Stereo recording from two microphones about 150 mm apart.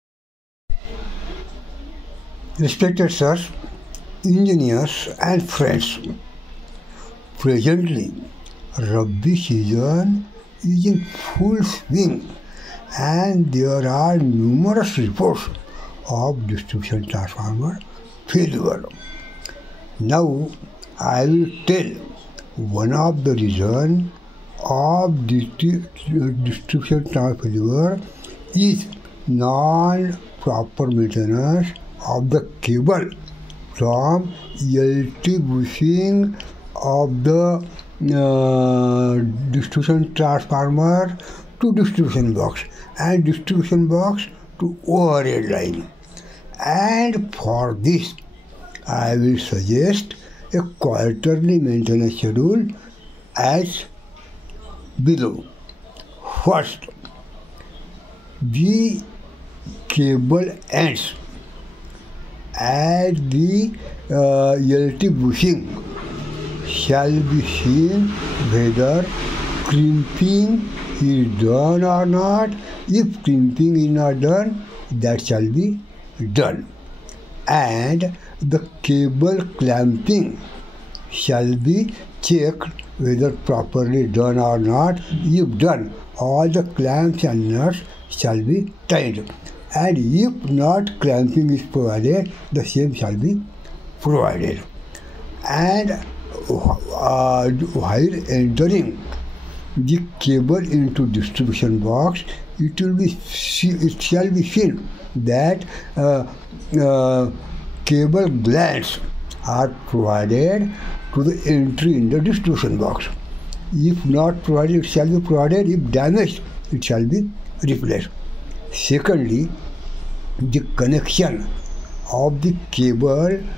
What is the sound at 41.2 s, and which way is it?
Speech, centre (ahead or behind).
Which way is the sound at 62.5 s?
5° right (ahead or behind).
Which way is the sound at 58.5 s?
10° right (ahead or behind).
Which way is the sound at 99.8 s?
Centre (ahead or behind).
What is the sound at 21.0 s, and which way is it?
Speech, 5° right (ahead or behind).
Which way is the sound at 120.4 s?
5° right (ahead or behind).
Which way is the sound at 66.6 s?
5° right (ahead or behind).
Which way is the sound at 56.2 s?
10° right (ahead or behind).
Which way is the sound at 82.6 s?
5° right (ahead or behind).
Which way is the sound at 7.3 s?
5° right (ahead or behind).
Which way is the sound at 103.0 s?
5° right (ahead or behind).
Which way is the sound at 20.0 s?
30° left (ahead or behind).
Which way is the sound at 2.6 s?
5° right (ahead or behind).